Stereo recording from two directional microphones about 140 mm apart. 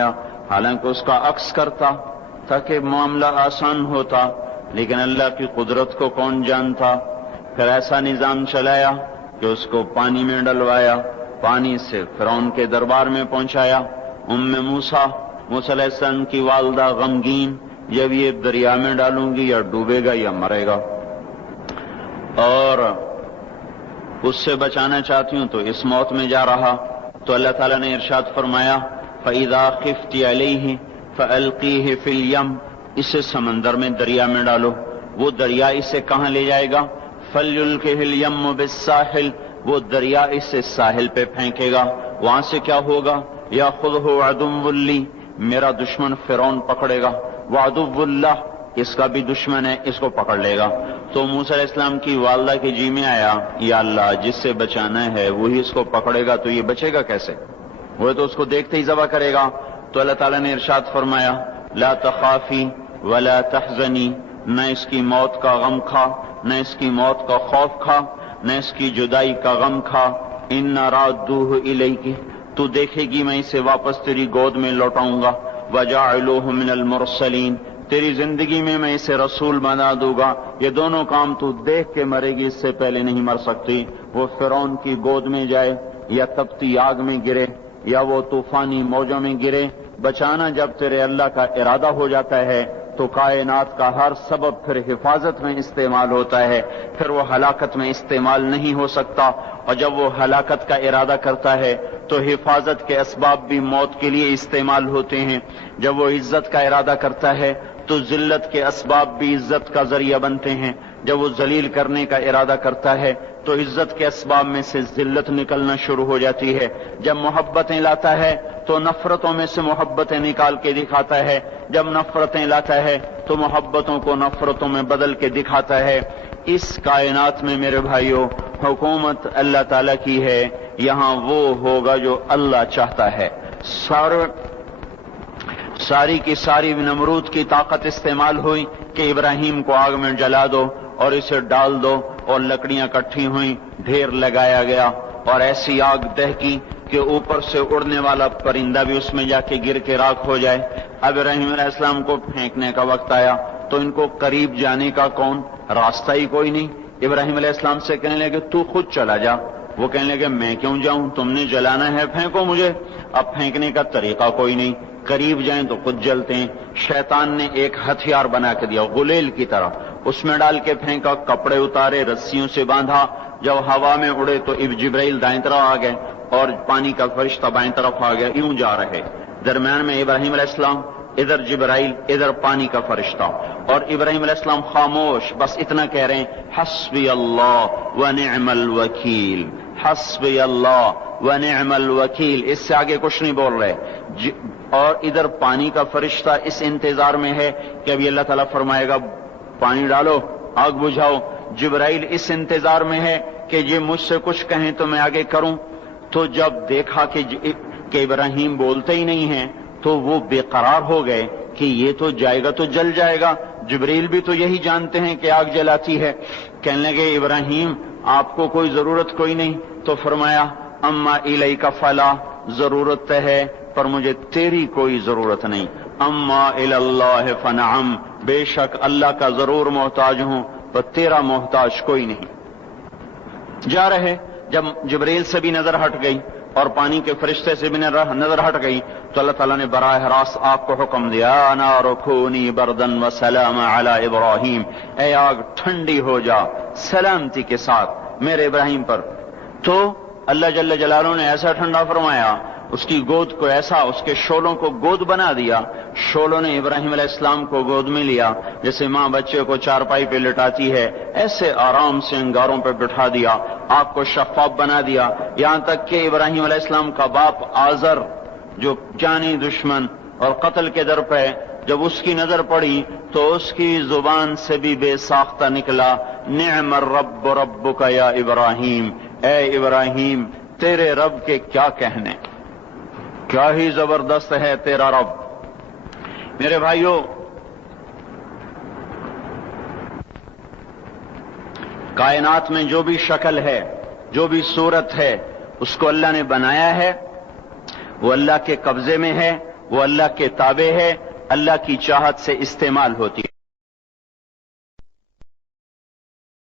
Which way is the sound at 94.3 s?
35° left (ahead or behind).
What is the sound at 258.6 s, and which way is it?
A man's voice, 30° left (ahead or behind).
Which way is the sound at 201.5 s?
20° left (ahead or behind).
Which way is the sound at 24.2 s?
35° left (ahead or behind).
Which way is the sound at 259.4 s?
25° left (ahead or behind).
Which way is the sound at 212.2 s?
30° left (ahead or behind).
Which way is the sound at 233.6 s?
30° left (ahead or behind).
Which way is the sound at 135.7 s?
30° left (ahead or behind).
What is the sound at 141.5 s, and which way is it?
A man's voice, 25° left (ahead or behind).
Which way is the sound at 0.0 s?
30° left (ahead or behind).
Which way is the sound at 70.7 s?
30° left (ahead or behind).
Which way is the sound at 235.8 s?
25° left (ahead or behind).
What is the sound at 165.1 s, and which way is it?
A man's voice, 25° left (ahead or behind).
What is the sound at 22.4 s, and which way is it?
A man's voice, 40° left (ahead or behind).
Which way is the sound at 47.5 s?
35° left (ahead or behind).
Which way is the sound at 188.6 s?
25° left (ahead or behind).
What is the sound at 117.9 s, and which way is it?
A man's voice, 25° left (ahead or behind).